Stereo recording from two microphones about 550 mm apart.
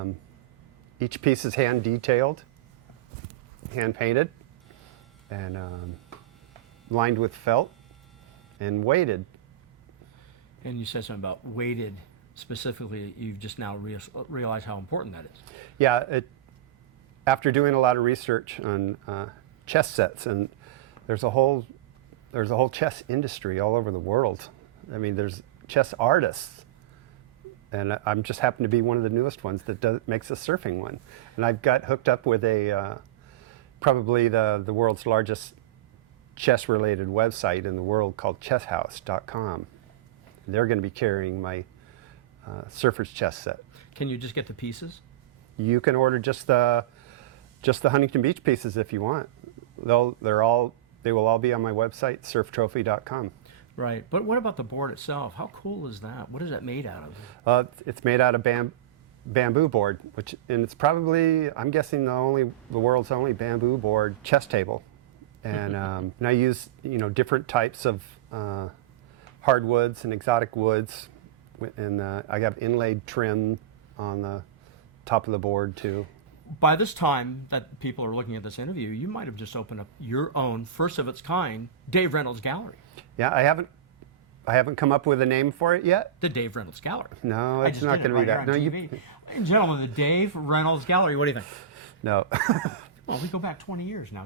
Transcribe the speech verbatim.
Um, each piece is hand detailed, hand painted, and um, lined with felt and weighted. And you said something about weighted specifically. You've just now re realized how important that is. Yeah, it, after doing a lot of research on uh, chess sets, and there's a whole there's a whole chess industry all over the world. I mean, there's chess artists, and I'm just happen to be one of the newest ones that does, makes a surfing one. And I've got hooked up with a uh, probably the the world's largest chess-related website in the world called chess house dot com. They're going to be carrying my uh, surfer's chess set. Can you just get the pieces? You can order just the just the Huntington Beach pieces if you want. They'll they're all they will all be on my website, surf trophy dot com. Right, but what about the board itself? How cool is that? What is that made out of? Uh, it's made out of bam bamboo board, which and it's probably I'm guessing the only the world's only bamboo board chess table. And, um, and I use you know different types of uh, hardwoods and exotic woods, and uh, I have inlaid trim on the top of the board too. By this time that people are looking at this interview, you might have just opened up your own first of its kind Dave Reynolds Gallery. Yeah, I haven't I haven't come up with a name for it yet. The Dave Reynolds Gallery. No, it's not going to be that. No, you. Gentlemen, the Dave Reynolds Gallery. What do you think? No. Well, we go back twenty years now.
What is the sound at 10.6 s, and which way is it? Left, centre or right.
Speech, left.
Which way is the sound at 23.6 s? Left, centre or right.
Right.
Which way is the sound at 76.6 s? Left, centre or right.
Left.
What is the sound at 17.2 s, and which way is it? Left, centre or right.
Speech, right.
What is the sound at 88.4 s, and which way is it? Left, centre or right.
Speech, left.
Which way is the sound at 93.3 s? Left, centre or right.
Left.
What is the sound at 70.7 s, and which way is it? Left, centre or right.
Speech, right.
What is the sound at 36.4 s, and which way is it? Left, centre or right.
Speech, right.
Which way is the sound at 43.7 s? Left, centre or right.
Left.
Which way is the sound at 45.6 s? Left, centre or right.
Right.